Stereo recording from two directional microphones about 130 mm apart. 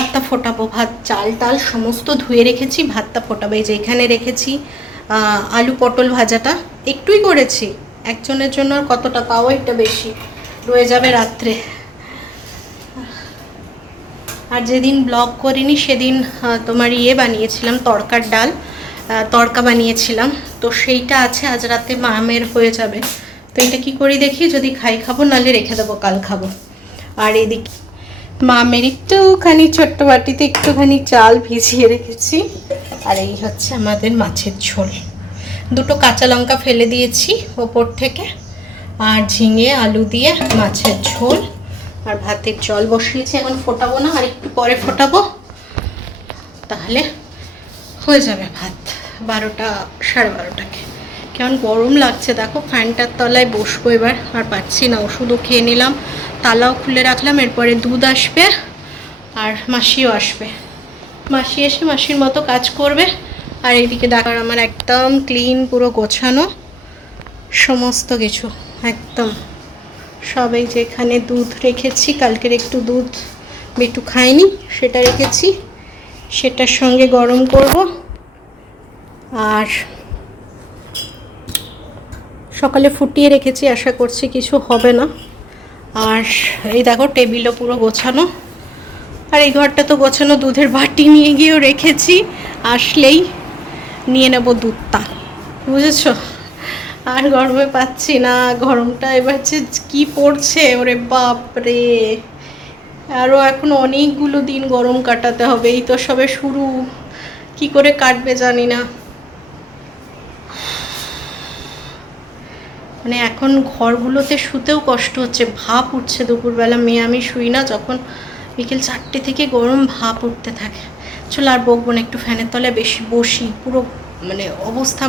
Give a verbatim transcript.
ভাতটা ফোটাবো। ভাত চাল টাল সমস্ত ধুয়ে রেখেছি, ভাতটা ফোটাবো। এই যে এখানে রেখেছি আলু পটল ভাজাটা, একটুই করেছি, একজনের জন্য আর কতটা, তাও একটা বেশি রয়ে যাবে রাত্রে। আর যেদিন ব্লগ করিনি সেদিন তোমার ইয়ে বানিয়েছিলাম, তড়কার ডাল, তড়কা বানিয়েছিলাম, তো সেইটা আছে, আজ রাতে মামের হয়ে যাবে। তো এটা কী করি দেখি, যদি খাই খাবো, নাহলে রেখে দেবো, কাল খাবো। আর এদিকে মামের একটুখানি ছোট্ট বাটিতে একটুখানি চাল ভিজিয়ে রেখেছি। আর এই হচ্ছে আমাদের মাছের ঝোল। দুটো কাঁচা লঙ্কা ফেলে দিয়েছি ওপর থেকে, আর ঝিঙে আলু দিয়ে মাছের ঝোল। আর ভাতের জল বসিয়েছি, এখন ফোটাবো না, আর একটু পরে ফোটাবো, তাহলে হয়ে যাবে ভাত বারোটা সাড়ে বারোটাকে। কেমন গরম লাগছে দেখো, ফ্যানটার তলায় বসবো এবার, আর পাচ্ছি না। ওষুধও খেয়ে নিলাম, তালাও খুলে রাখলাম। এরপরে দুধ আসবে আর মাসিও আসবে, মাসি এসে মাসির মতো কাজ করবে। আর এইদিকে দেখার আমার একদম ক্লিন, পুরো গোছানো সমস্ত কিছু একদম সবাই। যেখানে দুধ রেখেছি, কালকের একটু দুধ একটু খাইনি, সেটা রেখেছি, সেটার সঙ্গে গরম করব। আর সকালে ফুটিয়ে রেখেছি, আশা করছি কিছু হবে না। আর এই দেখো টেবিলও পুরো গোছানো। আর এই ঘরটা তো গোছানো, দুধের বাটি নিয়ে গিয়েও রেখেছি, আসলেই নিয়ে নেব দুধটা, বুঝেছ। আর গরমে পাচ্ছি না, গরমটা এবার যে কী পড়ছে, ওরে বাপরে। আরও এখন অনেকগুলো দিন গরম কাটাতে হবে, এই তো সবে শুরু, কি করে কাটবে জানি না। মানে এখন ঘরগুলোতে শুতেও কষ্ট হচ্ছে, ভাপ উঠছে দুপুরবেলা। মেয়ে আমি শুই না যখন, বিকেল চারটে থেকে গরম ভাপ উঠতে থাকে। চলো আর বকবো না, একটু ফ্যানের তলায় বেশি বসি, পুরো মানে অবস্থা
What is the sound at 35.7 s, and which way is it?
Speech, centre (ahead or behind).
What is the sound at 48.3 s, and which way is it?
A woman's voice, 10° left (ahead or behind).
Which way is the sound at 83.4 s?
Centre (ahead or behind).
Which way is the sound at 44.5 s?
15° left (ahead or behind).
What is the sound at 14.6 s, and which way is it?
A woman's voice, 5° right (ahead or behind).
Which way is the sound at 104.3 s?
Centre (ahead or behind).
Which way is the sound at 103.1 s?
Centre (ahead or behind).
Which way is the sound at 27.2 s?
5° left (ahead or behind).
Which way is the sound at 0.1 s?
10° left (ahead or behind).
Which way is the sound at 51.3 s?
15° left (ahead or behind).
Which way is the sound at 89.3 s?
15° left (ahead or behind).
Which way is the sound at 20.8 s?
10° left (ahead or behind).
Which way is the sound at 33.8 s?
5° left (ahead or behind).